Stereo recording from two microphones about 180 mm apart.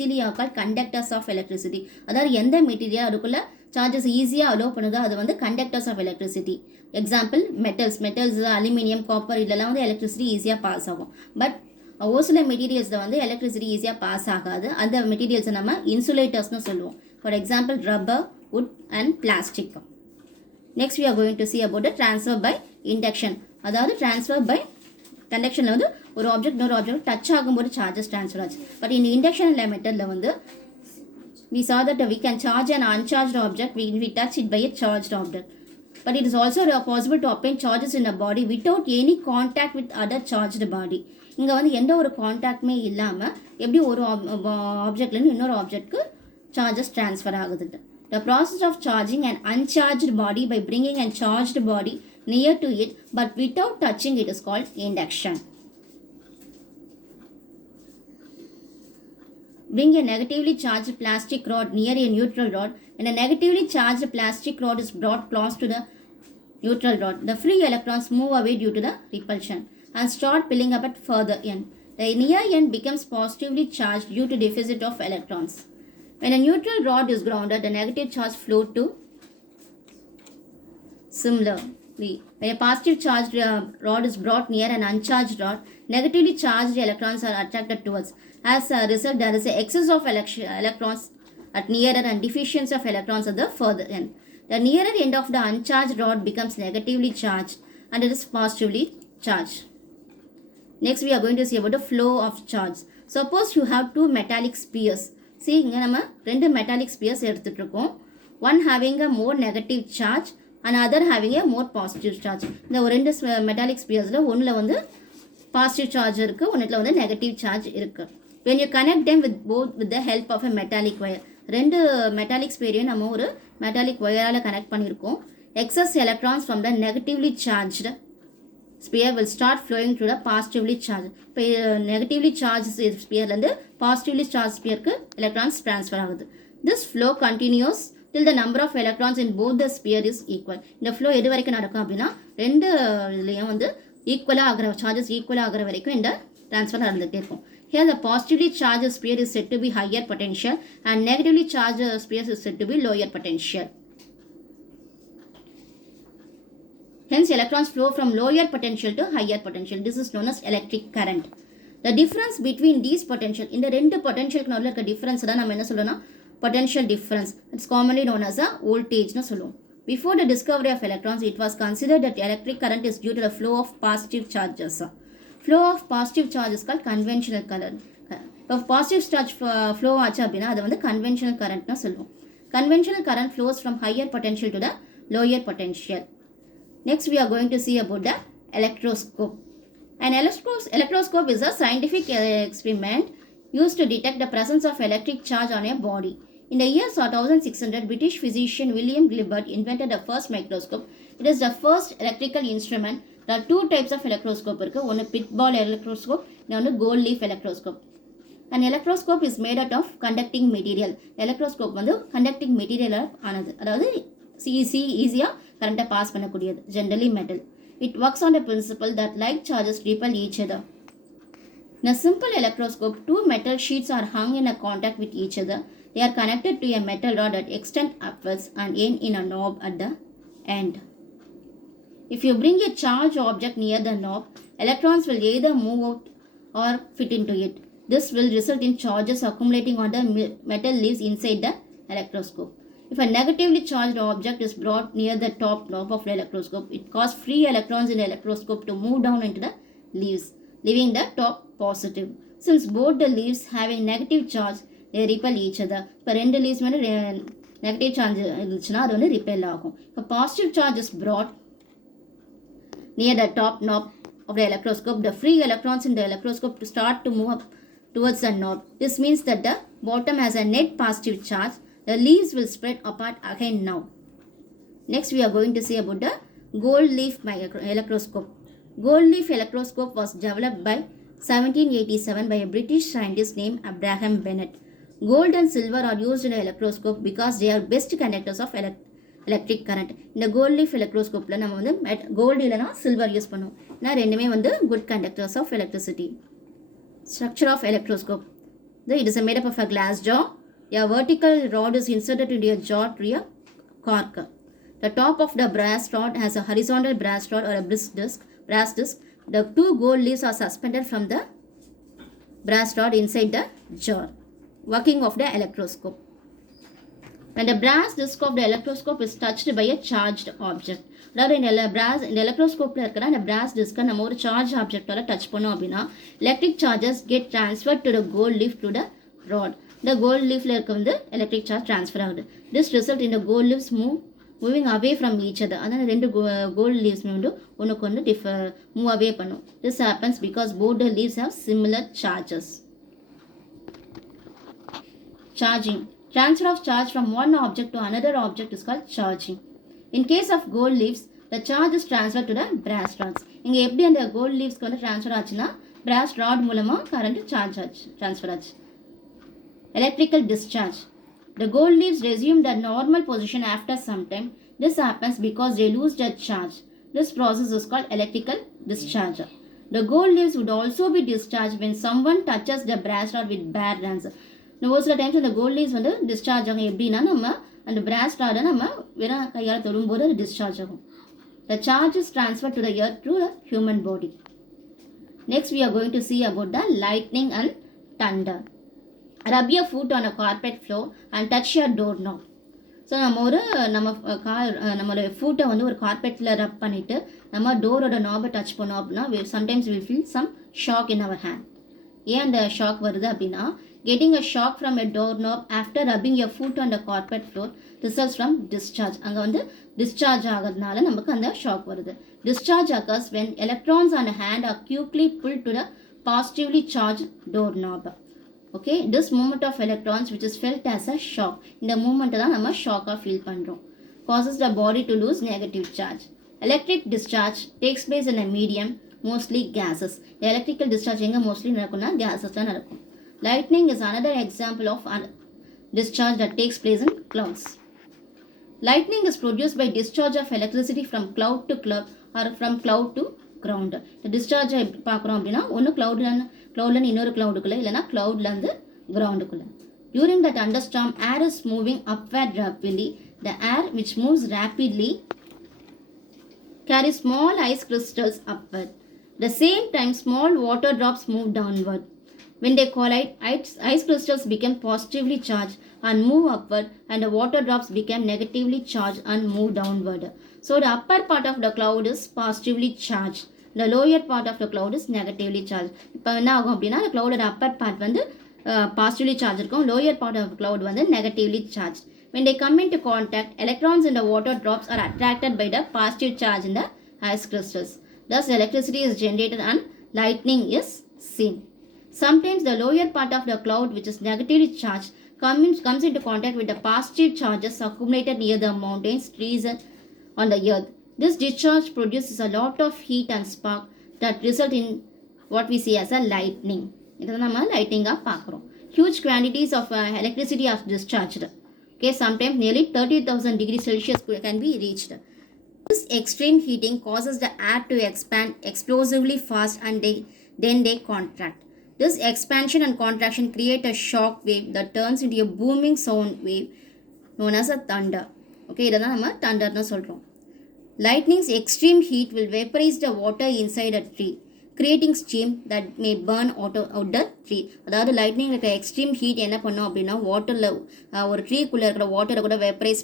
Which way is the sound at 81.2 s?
45° left (ahead or behind).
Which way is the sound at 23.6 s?
45° left (ahead or behind).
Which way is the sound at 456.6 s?
35° left (ahead or behind).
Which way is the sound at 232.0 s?
40° left (ahead or behind).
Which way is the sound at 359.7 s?
30° left (ahead or behind).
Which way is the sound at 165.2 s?
45° left (ahead or behind).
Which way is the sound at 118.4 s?
45° left (ahead or behind).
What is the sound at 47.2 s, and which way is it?
A woman's voice, 45° left (ahead or behind).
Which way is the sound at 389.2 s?
35° left (ahead or behind).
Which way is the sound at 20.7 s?
50° left (ahead or behind).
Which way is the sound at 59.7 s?
40° left (ahead or behind).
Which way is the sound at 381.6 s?
30° left (ahead or behind).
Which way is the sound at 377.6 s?
30° left (ahead or behind).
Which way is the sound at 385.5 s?
30° left (ahead or behind).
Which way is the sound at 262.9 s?
45° left (ahead or behind).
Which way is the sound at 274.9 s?
50° left (ahead or behind).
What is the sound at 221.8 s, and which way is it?
Speech, 45° left (ahead or behind).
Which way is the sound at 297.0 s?
55° left (ahead or behind).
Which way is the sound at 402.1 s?
35° left (ahead or behind).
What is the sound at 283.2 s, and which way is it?
A woman's voice, 50° left (ahead or behind).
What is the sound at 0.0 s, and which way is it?
A woman's voice, 45° left (ahead or behind).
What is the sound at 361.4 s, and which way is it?
Speech, 30° left (ahead or behind).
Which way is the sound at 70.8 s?
45° left (ahead or behind).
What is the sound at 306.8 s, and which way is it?
A woman's voice, 55° left (ahead or behind).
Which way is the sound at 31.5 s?
45° left (ahead or behind).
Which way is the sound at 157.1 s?
45° left (ahead or behind).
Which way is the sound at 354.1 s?
35° left (ahead or behind).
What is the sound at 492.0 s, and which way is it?
Speech, 40° left (ahead or behind).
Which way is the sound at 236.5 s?
45° left (ahead or behind).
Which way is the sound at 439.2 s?
40° left (ahead or behind).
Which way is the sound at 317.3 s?
45° left (ahead or behind).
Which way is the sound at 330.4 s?
40° left (ahead or behind).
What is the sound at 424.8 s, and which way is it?
A woman's voice, 35° left (ahead or behind).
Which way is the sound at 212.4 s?
45° left (ahead or behind).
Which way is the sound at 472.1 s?
35° left (ahead or behind).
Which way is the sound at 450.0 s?
35° left (ahead or behind).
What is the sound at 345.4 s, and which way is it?
A woman's voice, 30° left (ahead or behind).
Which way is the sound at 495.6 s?
35° left (ahead or behind).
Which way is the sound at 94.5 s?
50° left (ahead or behind).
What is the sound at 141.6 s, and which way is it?
A woman's voice, 45° left (ahead or behind).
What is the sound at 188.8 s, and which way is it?
A woman's voice, 45° left (ahead or behind).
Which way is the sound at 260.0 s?
40° left (ahead or behind).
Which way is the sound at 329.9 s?
40° left (ahead or behind).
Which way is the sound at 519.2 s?
55° left (ahead or behind).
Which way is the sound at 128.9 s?
50° left (ahead or behind).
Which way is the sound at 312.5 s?
55° left (ahead or behind).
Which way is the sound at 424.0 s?
35° left (ahead or behind).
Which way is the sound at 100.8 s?
50° left (ahead or behind).